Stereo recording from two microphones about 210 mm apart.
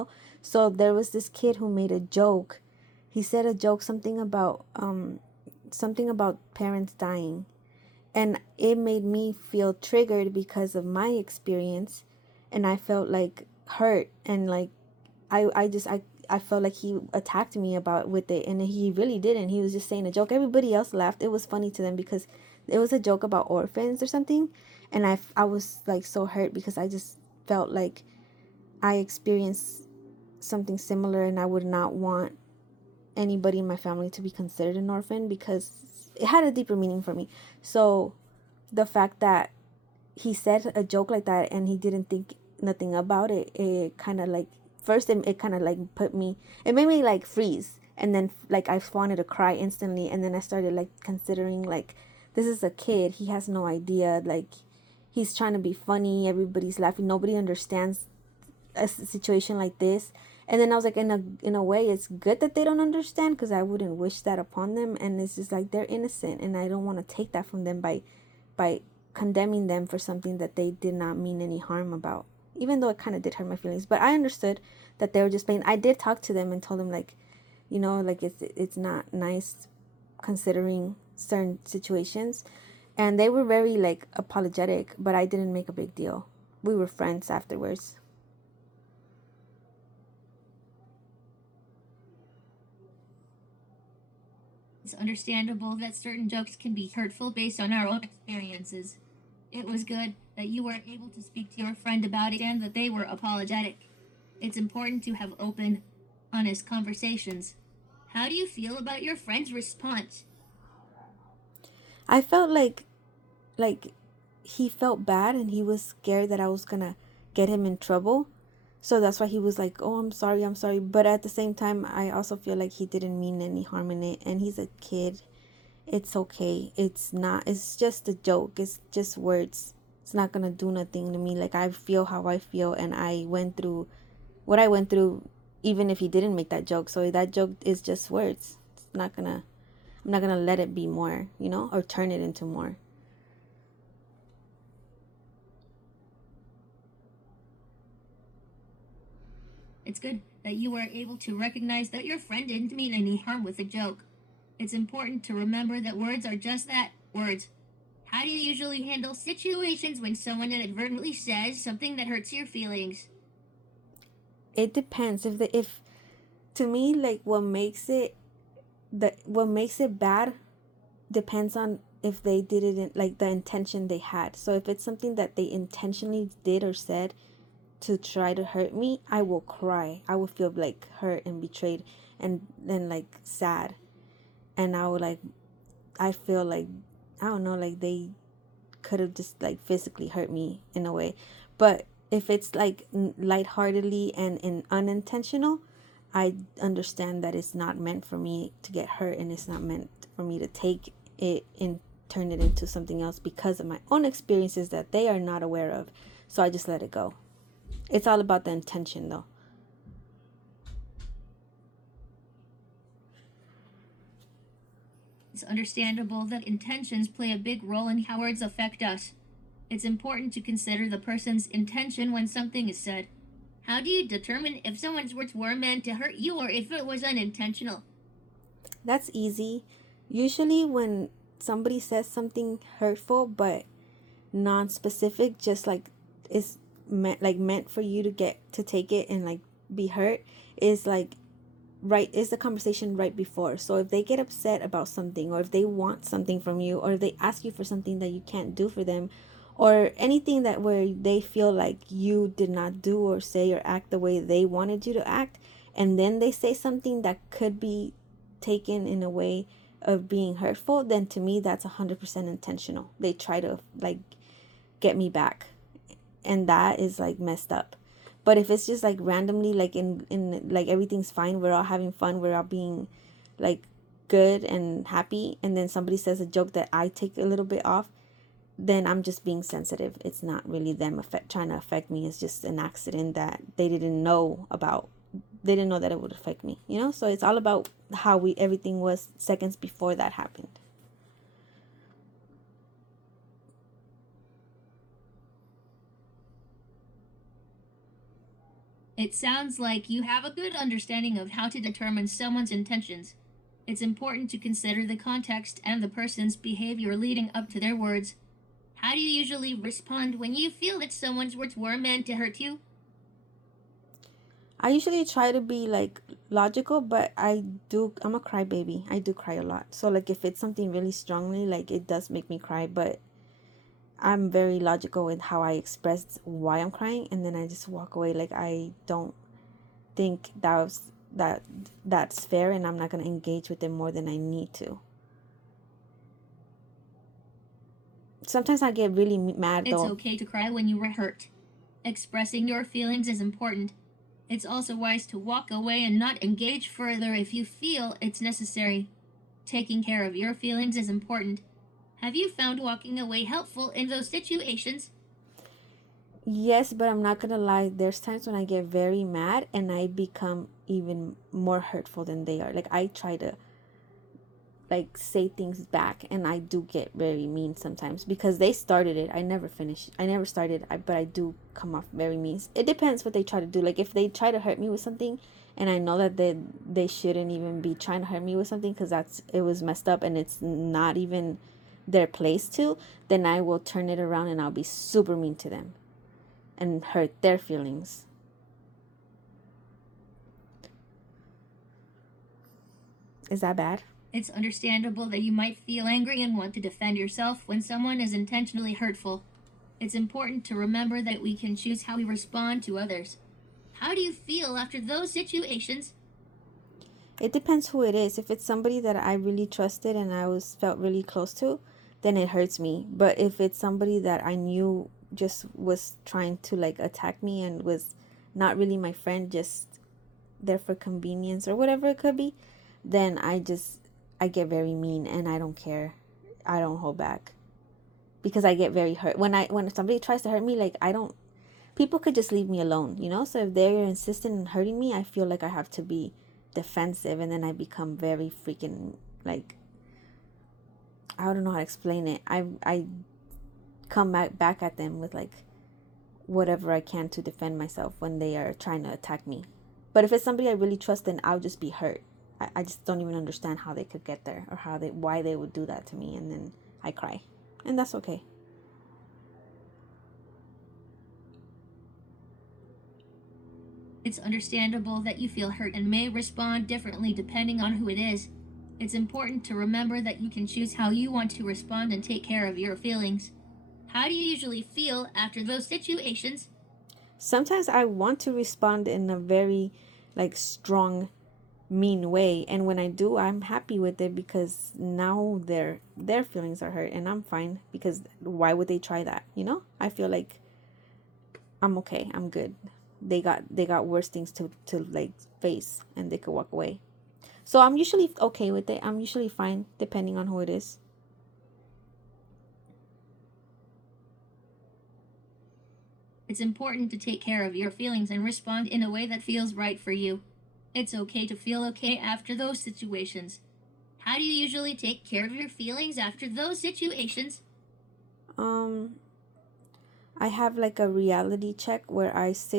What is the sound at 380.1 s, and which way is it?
Speech, 30° right (ahead or behind).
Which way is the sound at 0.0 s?
25° right (ahead or behind).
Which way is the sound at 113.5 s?
25° right (ahead or behind).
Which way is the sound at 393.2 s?
25° right (ahead or behind).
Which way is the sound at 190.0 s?
30° right (ahead or behind).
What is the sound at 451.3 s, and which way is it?
A woman's voice, 30° right (ahead or behind).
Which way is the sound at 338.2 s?
30° right (ahead or behind).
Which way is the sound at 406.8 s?
30° right (ahead or behind).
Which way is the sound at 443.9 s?
30° right (ahead or behind).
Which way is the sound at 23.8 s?
20° right (ahead or behind).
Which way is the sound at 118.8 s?
30° right (ahead or behind).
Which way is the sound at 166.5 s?
25° right (ahead or behind).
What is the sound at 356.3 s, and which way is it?
A woman's voice, 30° right (ahead or behind).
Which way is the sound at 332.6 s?
30° right (ahead or behind).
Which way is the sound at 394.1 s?
10° left (ahead or behind).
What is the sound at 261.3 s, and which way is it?
A woman's voice, 30° right (ahead or behind).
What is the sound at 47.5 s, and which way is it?
A woman's voice, 15° right (ahead or behind).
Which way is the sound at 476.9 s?
30° right (ahead or behind).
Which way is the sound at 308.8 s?
15° left (ahead or behind).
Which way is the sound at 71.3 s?
20° right (ahead or behind).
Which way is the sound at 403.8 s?
10° left (ahead or behind).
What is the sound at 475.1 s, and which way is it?
A woman's voice, 15° left (ahead or behind).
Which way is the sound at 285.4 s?
30° right (ahead or behind).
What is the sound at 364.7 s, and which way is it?
A woman's voice, 30° right (ahead or behind).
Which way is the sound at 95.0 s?
10° left (ahead or behind).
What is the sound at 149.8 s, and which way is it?
A woman's voice, 10° left (ahead or behind).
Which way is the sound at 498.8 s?
25° right (ahead or behind).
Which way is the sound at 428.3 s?
30° right (ahead or behind).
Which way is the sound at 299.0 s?
15° left (ahead or behind).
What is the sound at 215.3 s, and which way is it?
Speech, 10° left (ahead or behind).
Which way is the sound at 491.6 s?
30° right (ahead or behind).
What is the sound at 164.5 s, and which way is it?
A woman's voice, 25° right (ahead or behind).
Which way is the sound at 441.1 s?
30° right (ahead or behind).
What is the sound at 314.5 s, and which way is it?
A woman's voice, 25° right (ahead or behind).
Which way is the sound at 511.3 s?
10° left (ahead or behind).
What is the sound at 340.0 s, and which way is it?
Speech, 15° left (ahead or behind).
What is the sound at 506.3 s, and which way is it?
Speech, 10° left (ahead or behind).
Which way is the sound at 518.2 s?
30° right (ahead or behind).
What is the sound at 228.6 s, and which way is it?
A woman's voice, 25° right (ahead or behind).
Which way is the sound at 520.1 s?
30° right (ahead or behind).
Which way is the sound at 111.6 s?
25° right (ahead or behind).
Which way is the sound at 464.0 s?
10° left (ahead or behind).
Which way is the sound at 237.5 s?
30° right (ahead or behind).